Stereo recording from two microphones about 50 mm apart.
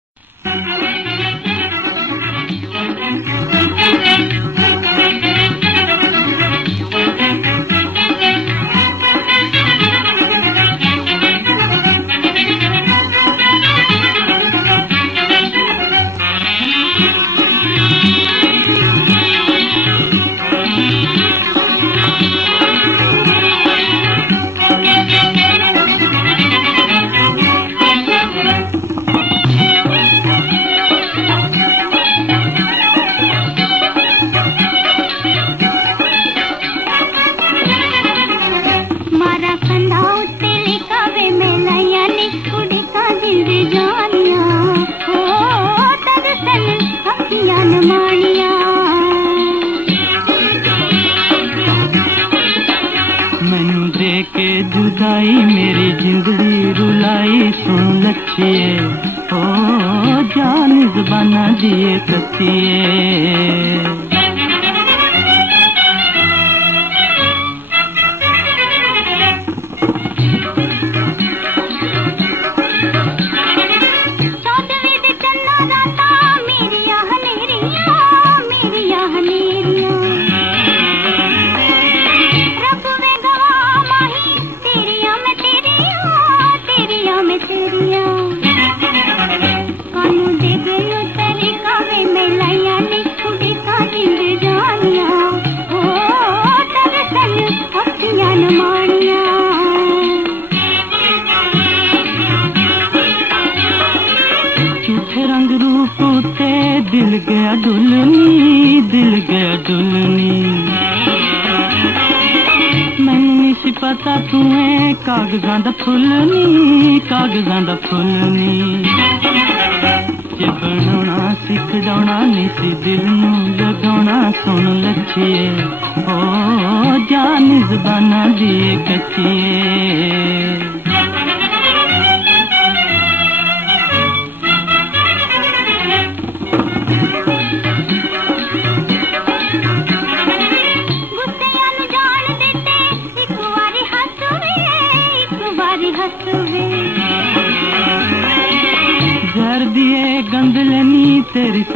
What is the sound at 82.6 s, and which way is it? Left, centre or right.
Music, right.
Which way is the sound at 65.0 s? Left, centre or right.
Right.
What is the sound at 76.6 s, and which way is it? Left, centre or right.
Music, right.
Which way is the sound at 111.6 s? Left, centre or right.
Right.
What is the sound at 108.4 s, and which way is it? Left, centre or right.
Music, right.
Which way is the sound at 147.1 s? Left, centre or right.
Right.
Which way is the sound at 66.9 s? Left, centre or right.
Right.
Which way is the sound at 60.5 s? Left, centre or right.
Right.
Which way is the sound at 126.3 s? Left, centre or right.
Right.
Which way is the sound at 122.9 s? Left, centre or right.
Right.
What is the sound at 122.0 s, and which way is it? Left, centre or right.
Music, right.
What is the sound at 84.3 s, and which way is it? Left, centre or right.
Music, right.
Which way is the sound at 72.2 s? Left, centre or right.
Right.